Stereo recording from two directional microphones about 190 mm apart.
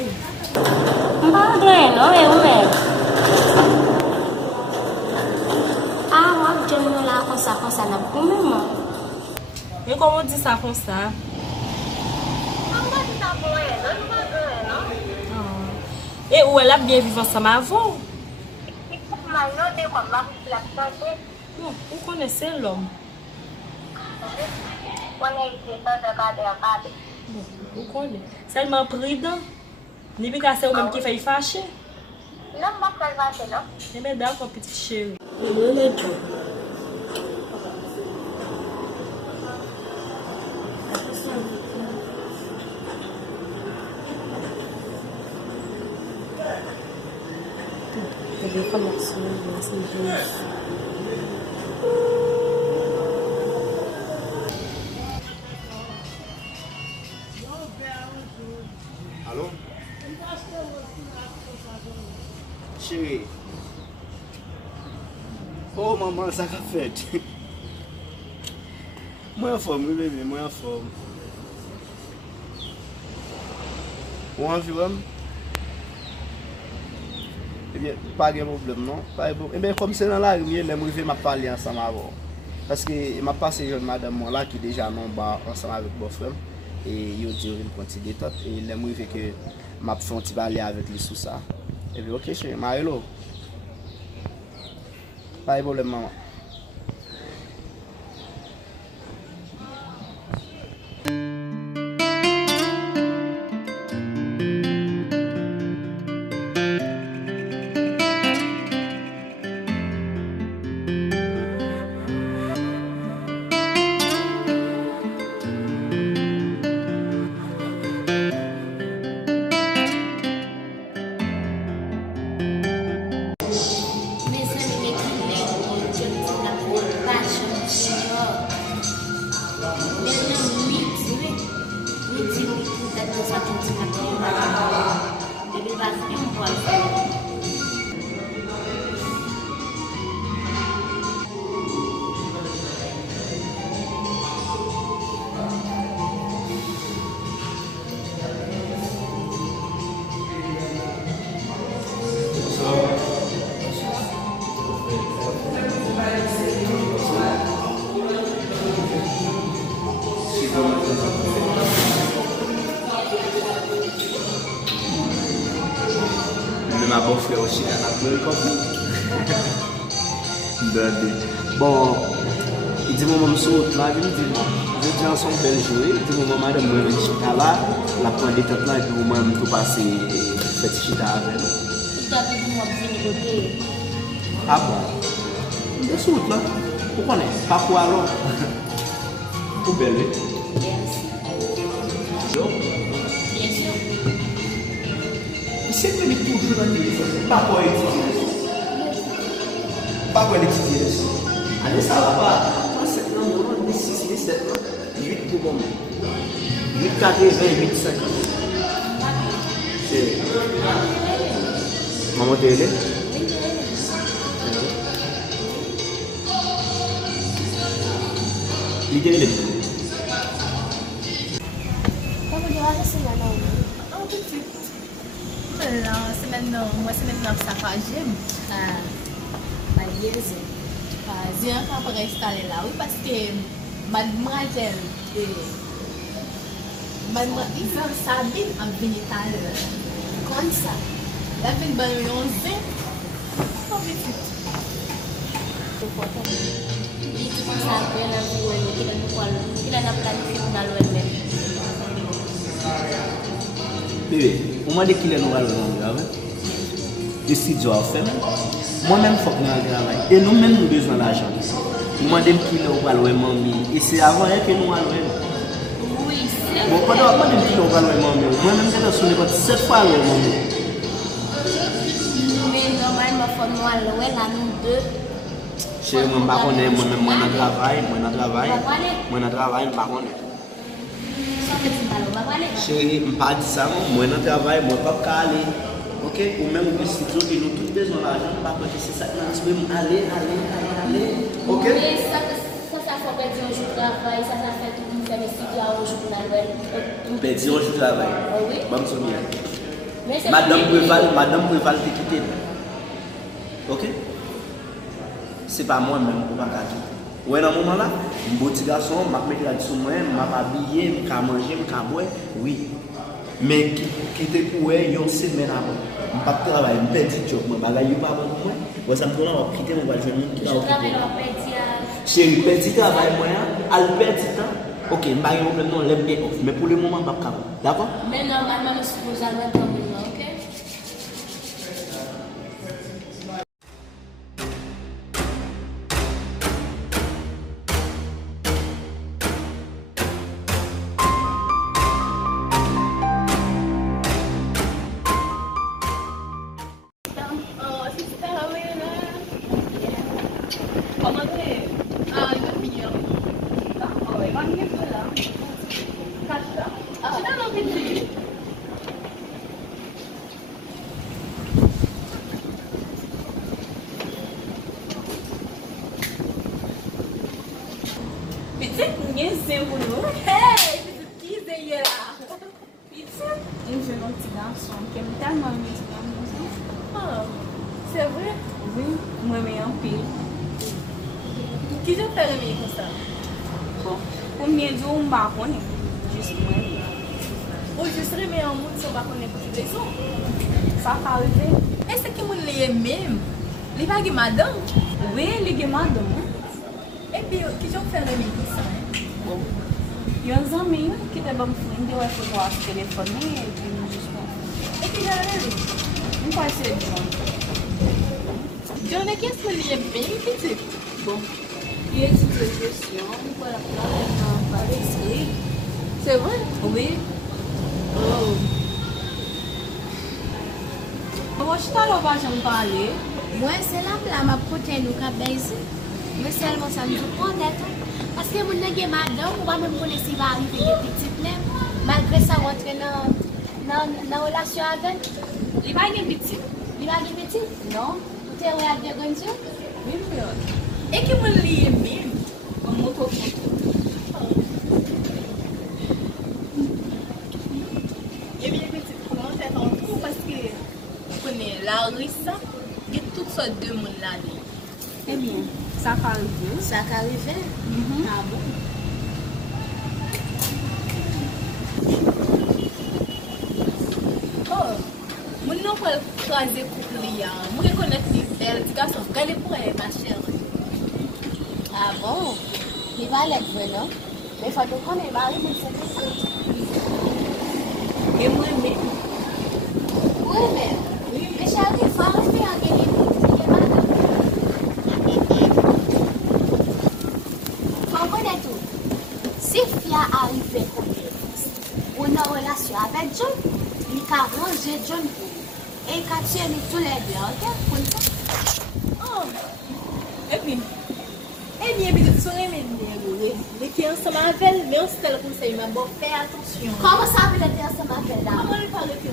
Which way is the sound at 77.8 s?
5° left (ahead or behind).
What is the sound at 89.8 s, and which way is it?
Speech, 10° left (ahead or behind).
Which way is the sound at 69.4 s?
10° left (ahead or behind).